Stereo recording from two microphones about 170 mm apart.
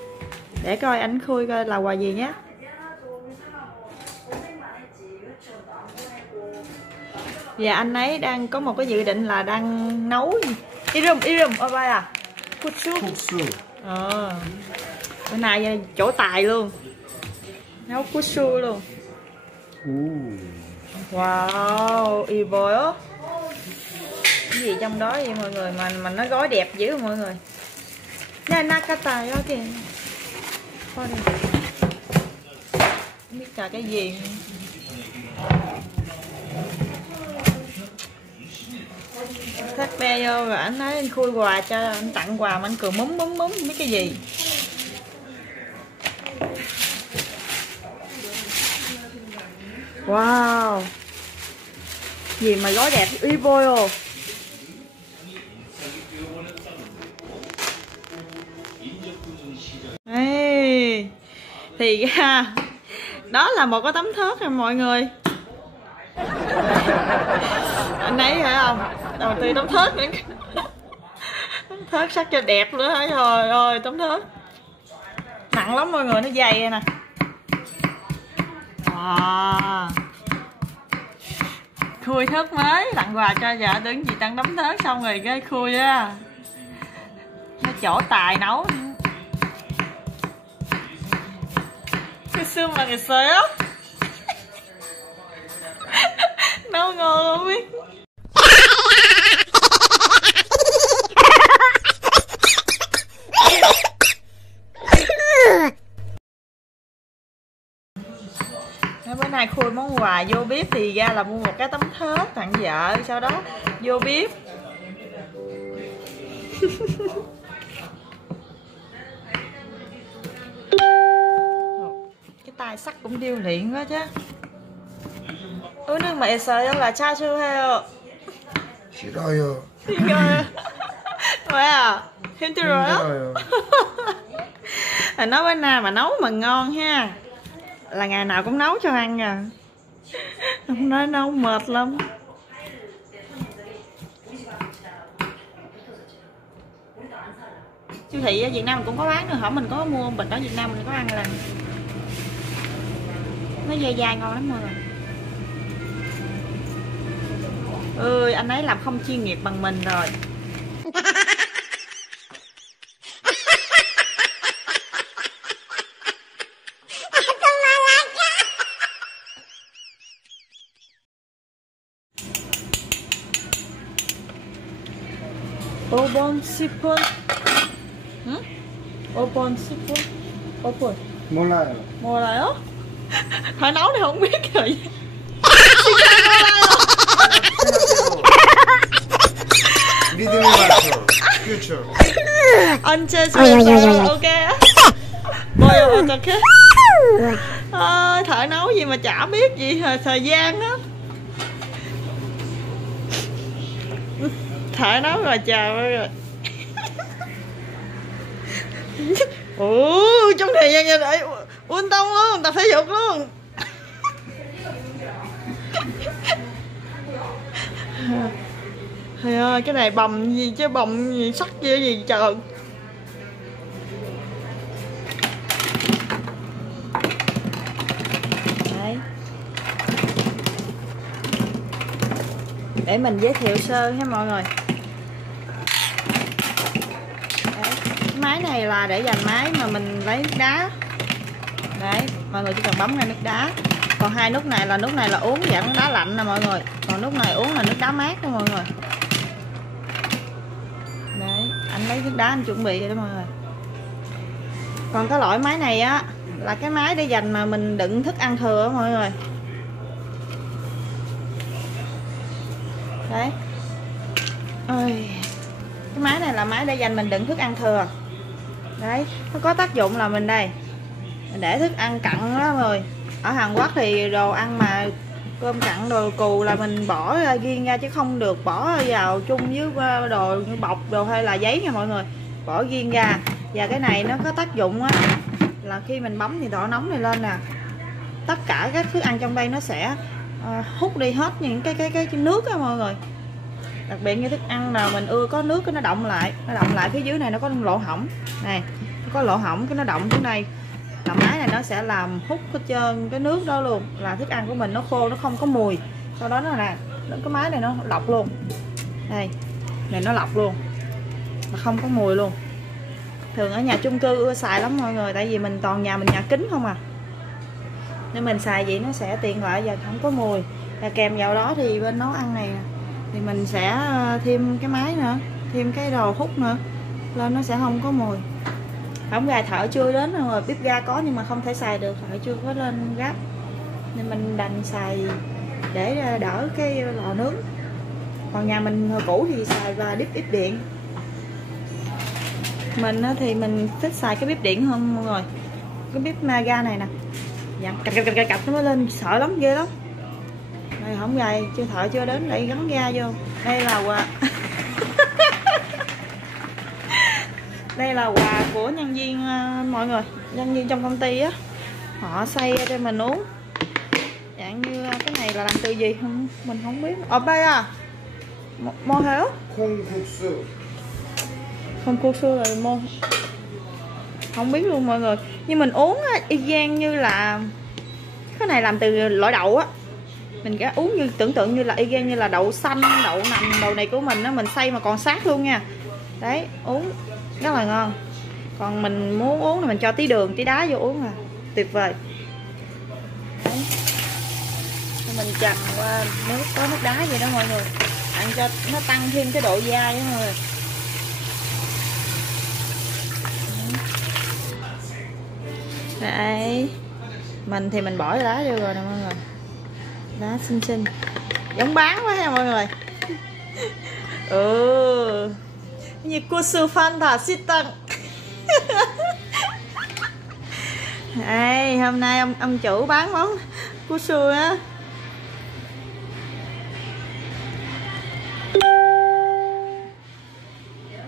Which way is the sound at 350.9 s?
15° left (ahead or behind).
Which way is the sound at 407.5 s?
5° right (ahead or behind).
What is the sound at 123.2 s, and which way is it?
Speech, centre (ahead or behind).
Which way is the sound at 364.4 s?
5° left (ahead or behind).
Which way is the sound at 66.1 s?
Centre (ahead or behind).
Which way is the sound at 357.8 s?
10° left (ahead or behind).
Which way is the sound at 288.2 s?
5° left (ahead or behind).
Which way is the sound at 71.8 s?
5° left (ahead or behind).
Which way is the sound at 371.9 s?
5° right (ahead or behind).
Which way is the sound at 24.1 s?
5° left (ahead or behind).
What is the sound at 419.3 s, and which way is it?
Dog, centre (ahead or behind).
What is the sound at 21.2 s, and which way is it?
A woman's voice, 5° left (ahead or behind).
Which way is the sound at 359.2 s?
5° left (ahead or behind).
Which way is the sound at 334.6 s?
10° left (ahead or behind).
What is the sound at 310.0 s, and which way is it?
Speech, centre (ahead or behind).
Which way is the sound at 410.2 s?
5° right (ahead or behind).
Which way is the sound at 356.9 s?
10° left (ahead or behind).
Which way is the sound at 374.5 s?
Centre (ahead or behind).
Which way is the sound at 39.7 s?
5° left (ahead or behind).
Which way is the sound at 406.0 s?
5° right (ahead or behind).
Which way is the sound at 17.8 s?
15° left (ahead or behind).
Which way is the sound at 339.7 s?
20° left (ahead or behind).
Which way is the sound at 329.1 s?
Centre (ahead or behind).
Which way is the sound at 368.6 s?
5° left (ahead or behind).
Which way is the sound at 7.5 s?
Centre (ahead or behind).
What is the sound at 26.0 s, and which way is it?
Speech, 10° left (ahead or behind).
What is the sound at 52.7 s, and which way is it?
Speech, 20° left (ahead or behind).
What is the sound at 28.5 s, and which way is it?
Speech, 10° left (ahead or behind).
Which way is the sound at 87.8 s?
5° left (ahead or behind).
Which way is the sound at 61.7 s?
Centre (ahead or behind).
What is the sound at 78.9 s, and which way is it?
Speech, 5° left (ahead or behind).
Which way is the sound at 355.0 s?
10° left (ahead or behind).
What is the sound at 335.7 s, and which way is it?
A woman's voice, 15° left (ahead or behind).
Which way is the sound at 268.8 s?
5° left (ahead or behind).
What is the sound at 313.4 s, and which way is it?
Speech, centre (ahead or behind).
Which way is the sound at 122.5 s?
Centre (ahead or behind).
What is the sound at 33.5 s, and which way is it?
Speech, centre (ahead or behind).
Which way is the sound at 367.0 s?
10° left (ahead or behind).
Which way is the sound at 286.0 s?
5° right (ahead or behind).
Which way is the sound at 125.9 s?
10° left (ahead or behind).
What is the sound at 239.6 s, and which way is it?
A woman's voice, 5° right (ahead or behind).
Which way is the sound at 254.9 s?
5° right (ahead or behind).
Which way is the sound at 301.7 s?
5° left (ahead or behind).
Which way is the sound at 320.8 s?
10° left (ahead or behind).